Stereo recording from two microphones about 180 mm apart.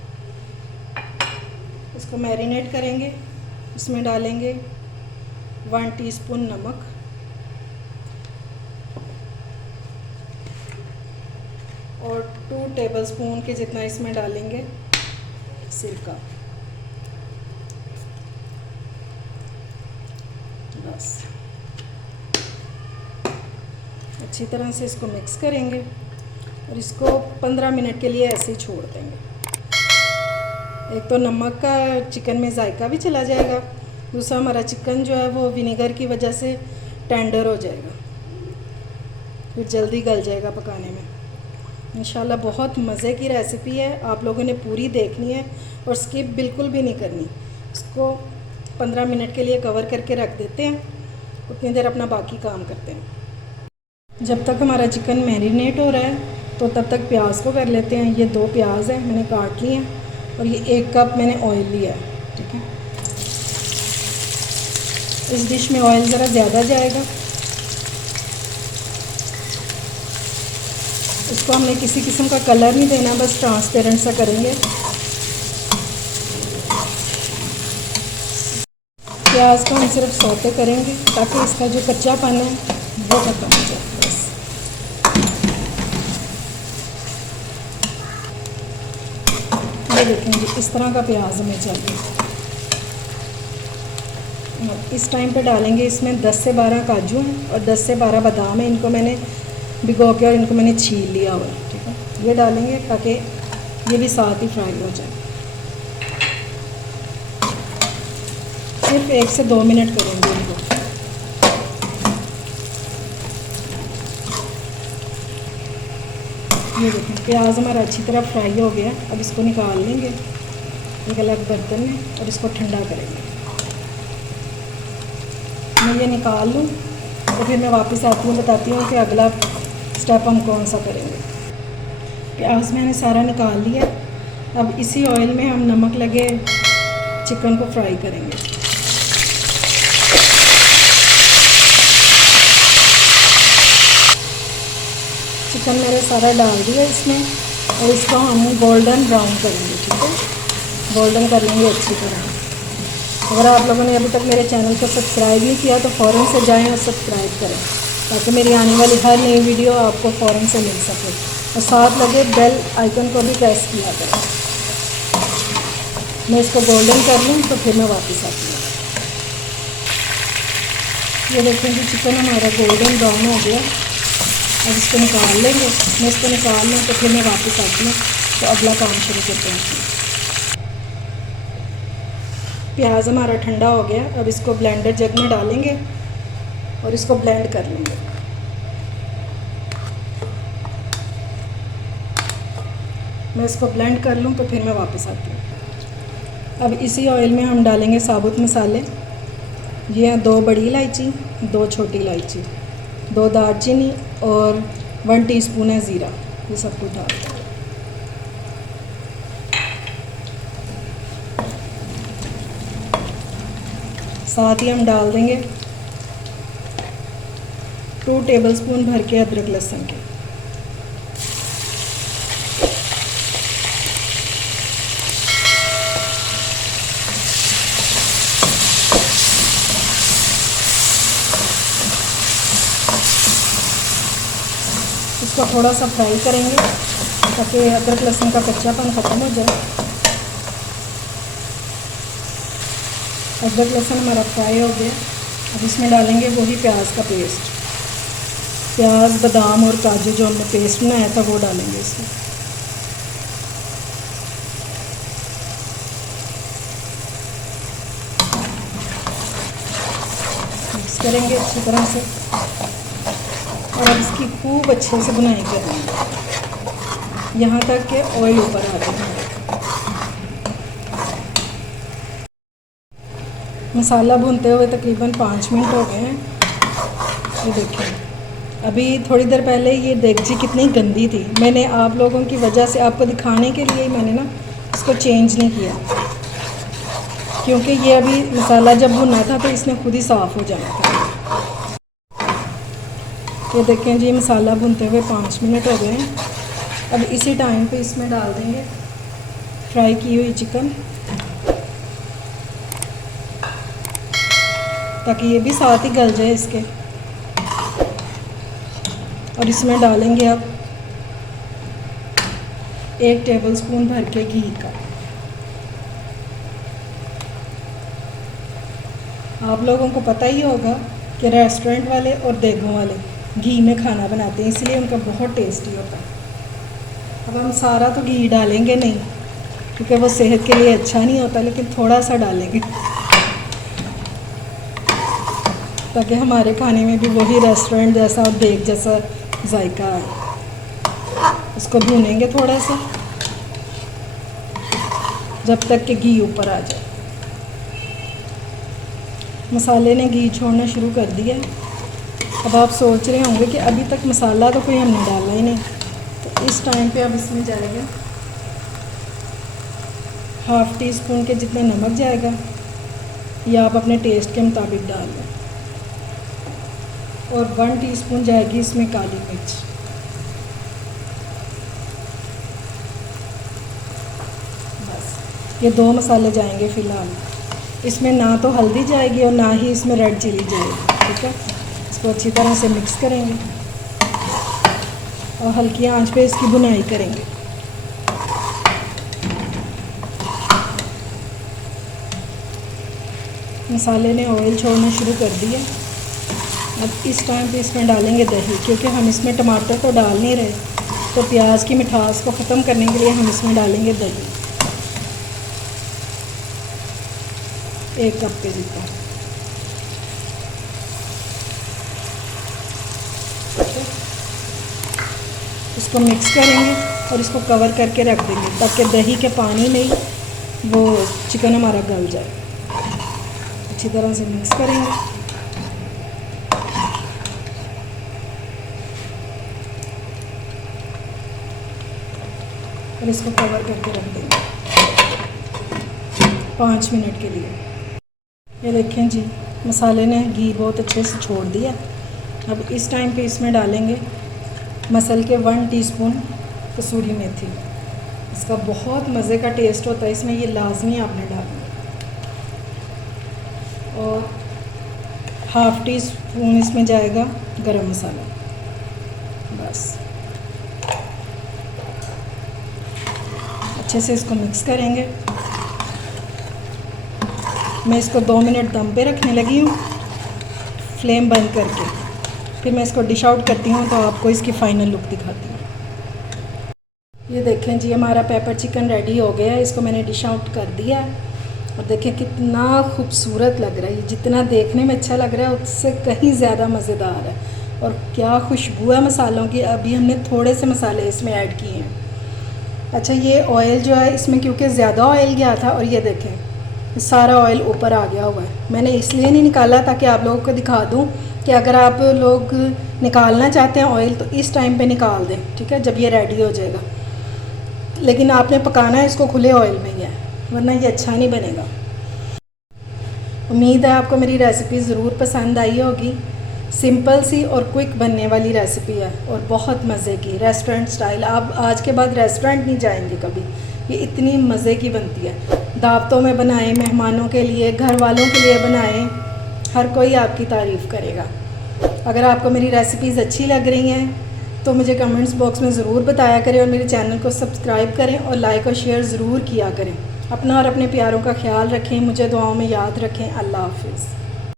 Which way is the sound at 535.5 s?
25° left (ahead or behind).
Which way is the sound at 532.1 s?
25° left (ahead or behind).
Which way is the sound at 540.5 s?
25° left (ahead or behind).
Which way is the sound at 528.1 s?
Centre (ahead or behind).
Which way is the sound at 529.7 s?
25° left (ahead or behind).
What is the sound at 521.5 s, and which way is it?
A woman's voice, 25° left (ahead or behind).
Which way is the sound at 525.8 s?
25° left (ahead or behind).